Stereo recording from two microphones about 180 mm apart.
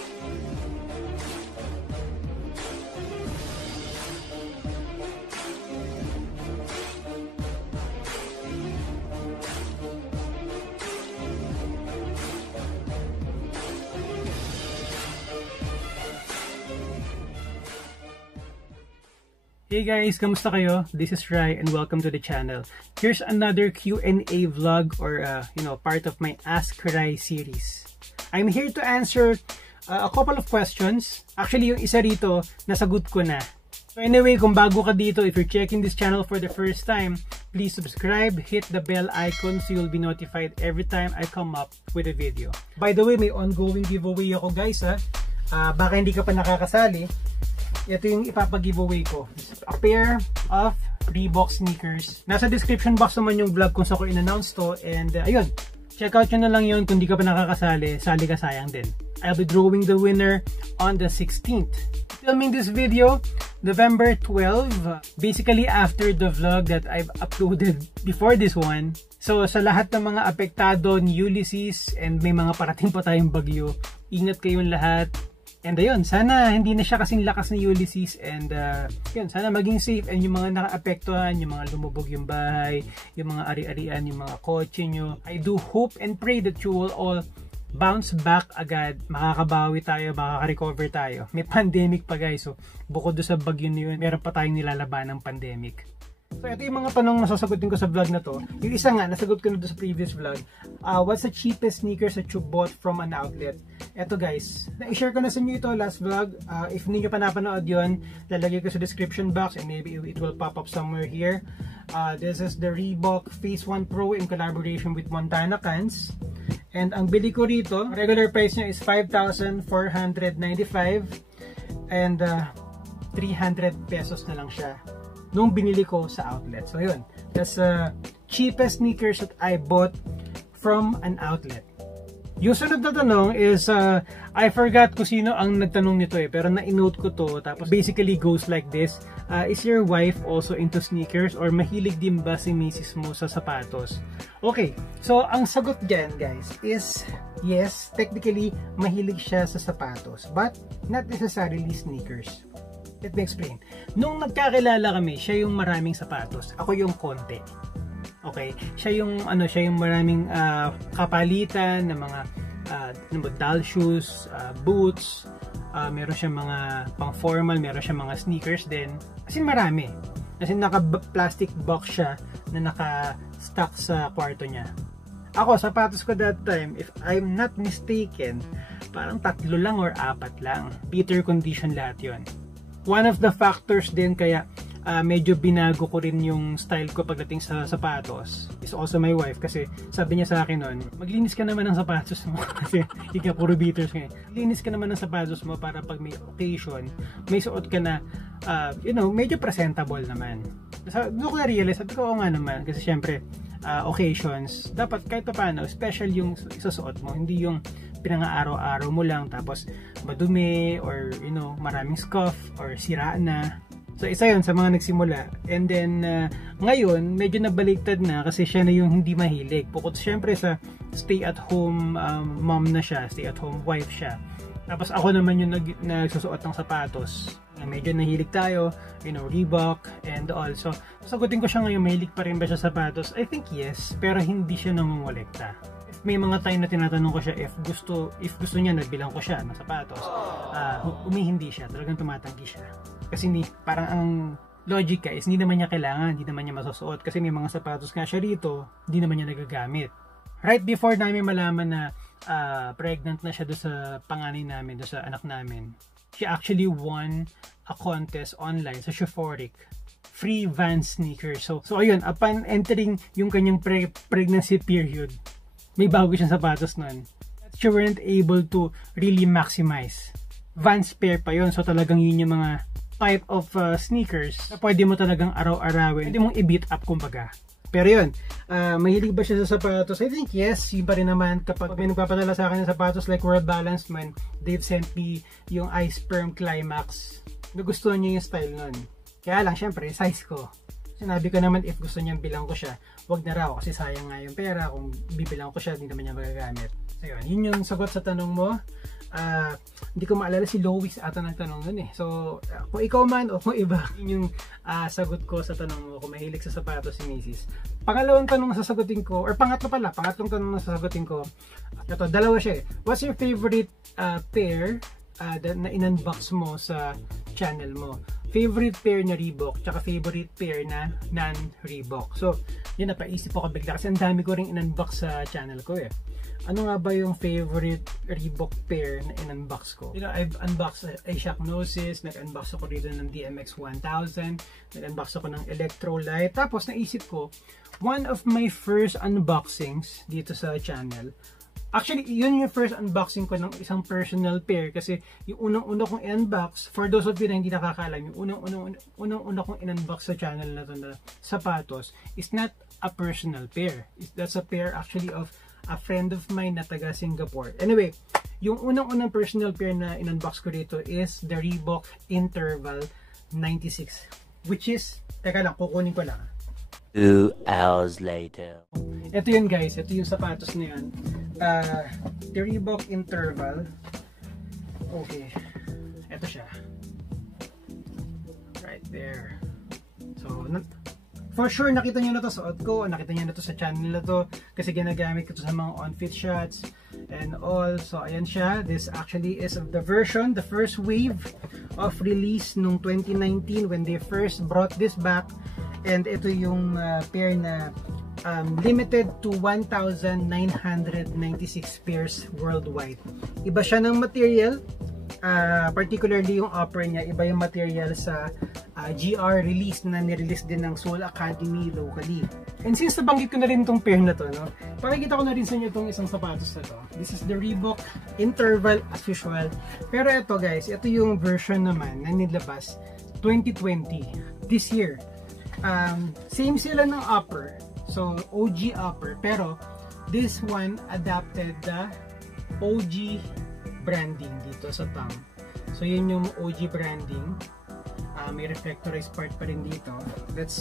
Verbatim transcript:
Hey guys, kamusta kayo? This is Rai and welcome to the channel. Here's another Q and A vlog or uh, you know, part of my Ask Rai series. I'm here to answer uh, a couple of questions. Actually, yung isa rito, nasagot ko na. So anyway, kung bago ka dito, if you're checking this channel for the first time, please subscribe, hit the bell icon so you'll be notified every time I come up with a video. By the way, may ongoing giveaway ako guys ha. Uh, baka hindi ka pa nakakasali. Ito yung ipapag-giveaway ko. A pair of Reebok sneakers. Nasa description box naman yung vlog kung saan ko in-announce to. And uh, ayun, check out nyo na lang yun. Kung di ka pa nakakasali, sali ka, sayang din. I'll be drawing the winner on the sixteenth. Filming this video November twelfth. Basically after the vlog that I've uploaded before this one. So sa lahat ng mga apektado ni Ulysses and may mga parating pa tayong bagyo, ingat kayong lahat. And ayun, sana hindi na siya kasing lakas ni Ulysses and uh, yun, sana maging safe and yung mga naka-apektuhan, yung mga lumubog yung bahay, yung mga ari-arian, yung mga kotse nyo. I do hope and pray that you will all bounce back agad, makakabawi tayo, makaka-recover tayo. May pandemic pa guys, so bukod doon sa bagyo na yun, meron pa tayong nilalaban ng pandemic. So ito yung mga tanong na sasagutin ko sa vlog na to. Yung isa nga, nasagot ko na doon sa previous vlog. Uh, what's the cheapest sneakers that you bought from an outlet? Ito guys, na-share ko na sa inyo ito last vlog. Uh, if hindi nyo pa napanood yun, lalagay ko sa description box and maybe it will pop up somewhere here. Uh, this is the Reebok Phase one Pro in collaboration with Montana Cans. And ang bili ko rito, regular price nyo is five thousand four hundred ninety-five and uh, three hundred pesos na lang siya nung binili ko sa outlet. So yun, that's the uh, cheapest sneakers that I bought from an outlet. Yung sunod na tanong is, uh, I forgot kung sino ang nagtanong nito eh, pero na-note ko to, tapos basically goes like this. Uh, is your wife also into sneakers or mahilig din ba si misis mo sa sapatos? Okay, so ang sagot dyan guys is, yes, technically mahilig siya sa sapatos, but not necessarily sneakers. Let me explain. Nung nagkakilala kami, siya yung maraming sapatos. Ako yung konti. Okay? Siya yung ano, siya yung maraming uh, kapalitan ng mga uh, doll shoes, uh, boots, uh, meron siya mga pang formal, meron siya mga sneakers din. Kasi marami. Kasi naka-plastic box siya na naka-stock sa kwarto niya. Ako, sapatos ko that time, if I'm not mistaken, parang tatlo lang or apat lang. Beater condition lahat yon. One of the factors din kaya uh, medyo binago ko rin yung style ko pagdating sa sapatos is also my wife, kasi sabi niya sa akin noon, maglinis ka naman ng sapatos mo kasi ika puro beaters ngayon. Linis ka naman ng sapatos mo para pag may occasion, may suot ka na uh, you know, medyo presentable naman. So, doon ko na-realize, sabi ko, oo nga naman, kasi syempre uh, occasions, dapat kahit pa paano, special yung isasuot mo, hindi yung pinang-araw-araw mo lang tapos madumi or you know, maraming scuff or sira na. So isa yun sa mga nagsimula. And then uh, ngayon medyo nabaliktad na kasi siya na yung hindi mahilig. Bukod syempre sa stay at home um, mom na siya, stay at home wife siya. Tapos ako naman yung nag nagsusuot ng sapatos. Medyo nahilig tayo, you know, Reebok and all. So sagutin ko siya ngayon, mahilig pa rin ba siya sa sapatos? I think yes, pero hindi siya nangongolekta. May mga time na tinatanong ko siya if gusto if gusto niya, nagbilang ko siya ng sapatos. Uh, umihindi siya, talagang tumatanggi siya. Kasi ni, parang ang logic is hindi naman niya kailangan, hindi naman niya masusuot. Kasi may mga sapatos nga siya rito, hindi naman niya nagagamit. Right before namin malaman na uh, pregnant na siya doon sa panganay namin, doon sa anak namin, she actually won a contest online sa Shoephoric. Free Vans sneakers. So, so ayun, upon entering yung kanyang pre pregnancy period, may bago siyang sapatos nun. She weren't able to really maximize. Vans pair pa yun. So talagang yun yung mga type of uh, sneakers na pwede mo talagang araw-arawin. Pwede mong i-beat up kumbaga. Pero yun, uh, mahilig ba siya sa sapatos? I think yes, yun pa rin naman. Kapag may nagpapadala sa akin ng sapatos like World Balance man, they've sent me yung Ice Perm Climax. Nagustuhan niya yung style nun. Kaya lang, syempre, size ko. Sinabi ko naman if gusto niyang bilang ko siya, wag na raw kasi sayang nga yung pera. Kung bibilang ko siya, hindi naman niya magagamit. So yun, yun yung sagot sa tanong mo. Uh, hindi ko maalala si Lois ata nagtanong nun eh. So, uh, kung ikaw man o kung iba, yun yung uh, sagot ko sa tanong mo kung mahilig sa sapatos si Missus Pangalawang tanong na sasagutin ko, or pangatlo pala, pangatlong tanong na sasagutin ko, ito, dalawa siya eh. What's your favorite uh, pair uh, na in-unbox mo sa channel mo? Favorite pair na Reebok, tsaka favorite pair na non-Reebok. So, yun, napaisip ako bigla kasi ang dami ko rin in-unbox sa channel ko eh. Ano nga ba yung favorite Reebok pair na in-unbox ko? You know, I've unboxed a Shaqnosis, nag-unbox ako dito ng D M X one thousand, nag-unbox ako ng Electrolyte. Tapos naisip ko, one of my first unboxings dito sa channel, actually, yun yung first unboxing ko ng isang personal pair kasi yung unang-una kong in-unbox, for those of you na hindi nakakaalam, yung unang-una kong in-unbox sa channel na to na sapatos is not a personal pair. That's a pair actually of a friend of mine na taga Singapore. Anyway, yung unang-unang personal pair na in-unbox ko dito is the Reebok Interval ninety-six, which is, teka lang, kukunin ko lang. Two hours later. Ito yun guys, ito yung sapatos na yun. Uh, the Reebok Interval. Okay. Ito siya. Right there. So, for sure nakita niyo na to sa suot ko, nakita niyo na to sa channel na to kasi ginagamit ko to sa mga on-fit shots and all. So, ayan siya. This actually is the version, the first wave of release nung twenty nineteen when they first brought this back. And ito yung uh, pair na um, limited to one thousand nine hundred ninety-six pairs worldwide. Iba siya ng material, uh, particularly yung upper niya, iba yung material sa uh, G R release na nirelease din ng Soul Academy locally. And since nabanggit ko na rin itong pair na to, no, pakikita ko na rin sa inyo itong isang sapatos na to. This is the Reebok Interval as usual. Pero ito guys, ito yung version naman na nilabas twenty twenty, this year. Um, same sila ng upper, so O G upper, pero this one adapted the O G branding dito sa thumb. So yun yung O G branding, uh, may reflectorized part pa rin dito. Let's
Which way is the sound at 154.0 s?
5° left (ahead or behind).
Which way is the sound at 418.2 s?
10° left (ahead or behind).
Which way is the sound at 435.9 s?
Centre (ahead or behind).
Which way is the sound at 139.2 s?
10° left (ahead or behind).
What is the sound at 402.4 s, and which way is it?
Speech, 5° left (ahead or behind).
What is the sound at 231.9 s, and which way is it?
Speech, centre (ahead or behind).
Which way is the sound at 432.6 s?
Centre (ahead or behind).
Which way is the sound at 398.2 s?
5° left (ahead or behind).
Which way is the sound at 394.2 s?
5° left (ahead or behind).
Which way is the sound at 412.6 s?
10° left (ahead or behind).